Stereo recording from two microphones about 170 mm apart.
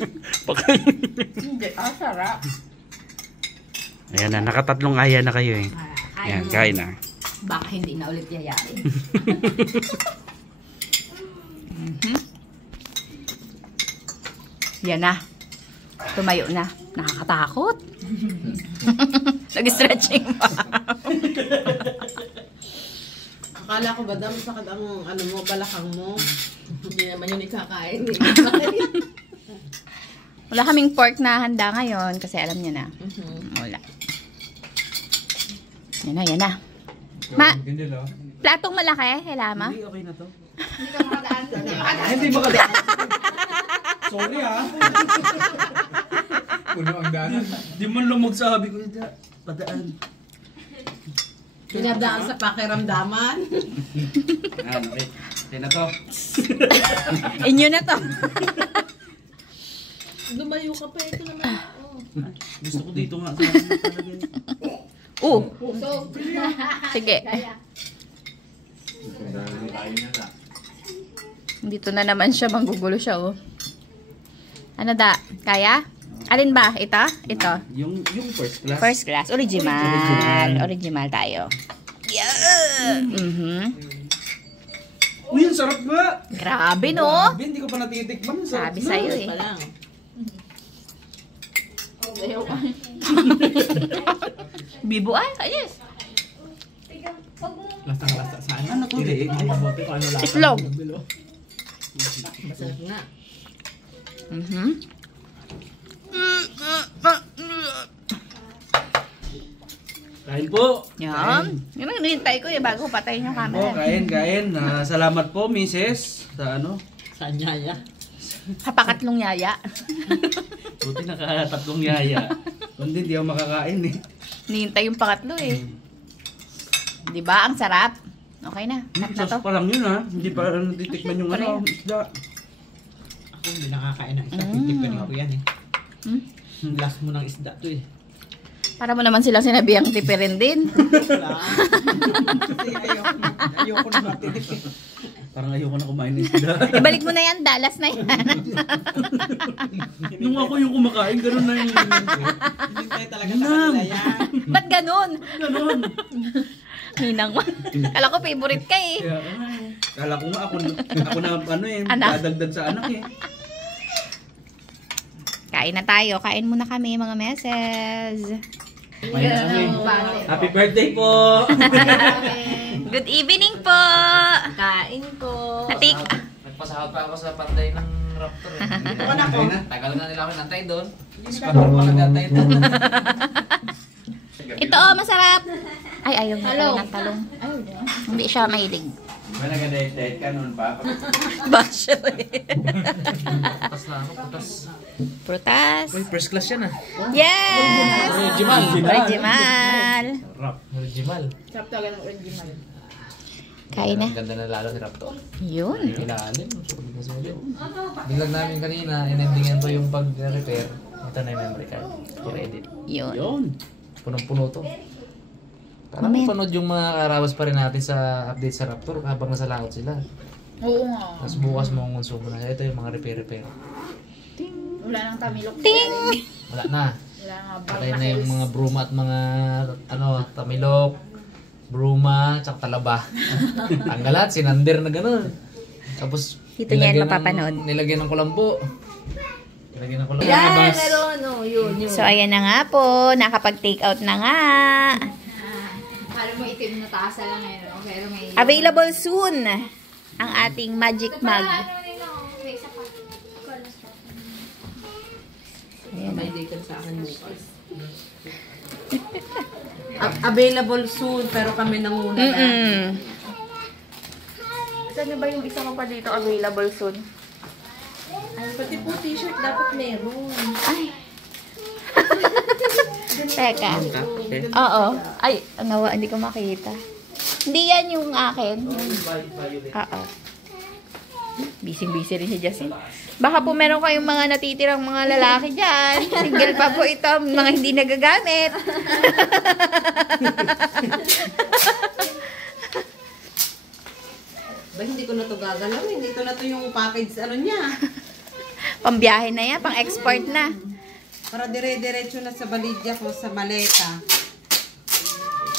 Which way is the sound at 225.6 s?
30° left (ahead or behind).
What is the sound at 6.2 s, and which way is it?
Speech, centre (ahead or behind).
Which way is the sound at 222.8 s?
40° left (ahead or behind).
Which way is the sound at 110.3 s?
Centre (ahead or behind).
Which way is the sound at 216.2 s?
20° left (ahead or behind).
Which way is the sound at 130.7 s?
5° left (ahead or behind).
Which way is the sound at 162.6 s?
5° right (ahead or behind).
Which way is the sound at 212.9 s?
25° left (ahead or behind).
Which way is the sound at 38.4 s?
20° left (ahead or behind).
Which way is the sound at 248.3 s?
10° left (ahead or behind).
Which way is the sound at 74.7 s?
25° left (ahead or behind).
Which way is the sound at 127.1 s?
5° right (ahead or behind).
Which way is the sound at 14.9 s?
5° left (ahead or behind).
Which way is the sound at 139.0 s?
40° left (ahead or behind).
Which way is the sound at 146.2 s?
15° left (ahead or behind).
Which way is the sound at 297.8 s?
5° left (ahead or behind).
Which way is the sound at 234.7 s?
5° left (ahead or behind).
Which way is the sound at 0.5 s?
10° left (ahead or behind).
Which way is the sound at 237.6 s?
40° left (ahead or behind).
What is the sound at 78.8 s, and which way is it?
Speech, 15° left (ahead or behind).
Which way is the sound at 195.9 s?
60° left (ahead or behind).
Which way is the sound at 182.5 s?
5° left (ahead or behind).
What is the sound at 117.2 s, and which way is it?
Stir, 45° left (ahead or behind).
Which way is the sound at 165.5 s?
5° left (ahead or behind).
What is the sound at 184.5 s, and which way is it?
A woman's voice, 40° left (ahead or behind).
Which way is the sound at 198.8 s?
10° left (ahead or behind).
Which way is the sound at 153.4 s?
15° left (ahead or behind).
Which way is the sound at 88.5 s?
10° left (ahead or behind).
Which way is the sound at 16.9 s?
25° left (ahead or behind).